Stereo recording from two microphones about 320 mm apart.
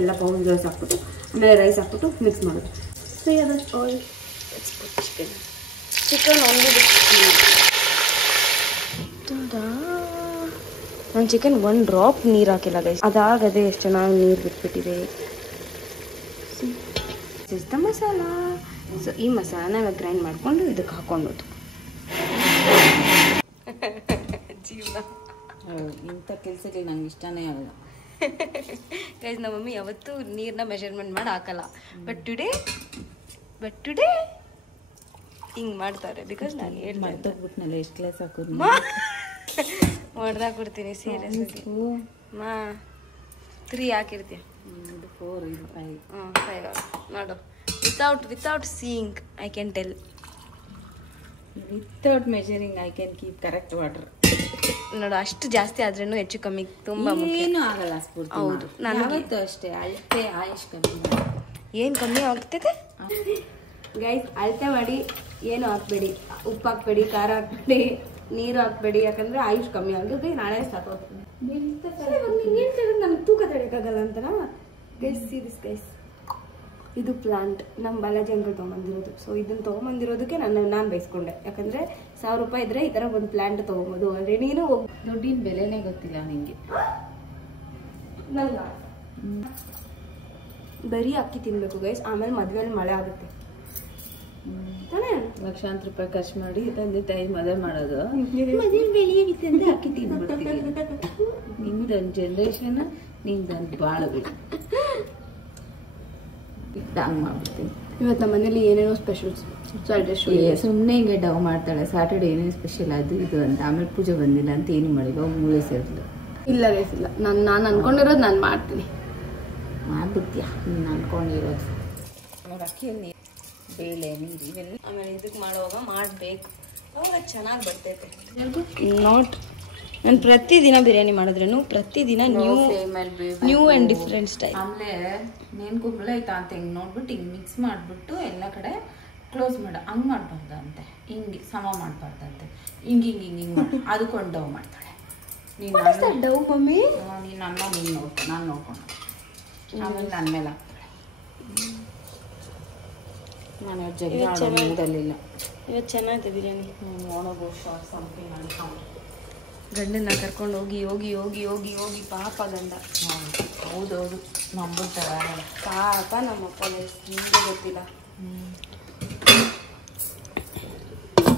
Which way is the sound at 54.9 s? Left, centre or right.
Centre.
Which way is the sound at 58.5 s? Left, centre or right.
Centre.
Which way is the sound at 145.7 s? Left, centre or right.
Centre.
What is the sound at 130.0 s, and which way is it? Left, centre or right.
A woman's voice, left.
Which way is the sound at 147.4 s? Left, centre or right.
Centre.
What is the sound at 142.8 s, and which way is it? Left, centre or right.
A woman's voice, centre.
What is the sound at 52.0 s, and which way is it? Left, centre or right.
A woman's voice, left.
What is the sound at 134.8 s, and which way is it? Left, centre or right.
A woman's voice, centre.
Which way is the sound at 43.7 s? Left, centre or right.
Centre.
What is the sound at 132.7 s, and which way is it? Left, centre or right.
A woman's voice, centre.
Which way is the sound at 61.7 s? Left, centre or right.
Centre.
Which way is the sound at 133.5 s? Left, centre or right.
Centre.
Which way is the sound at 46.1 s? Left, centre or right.
Centre.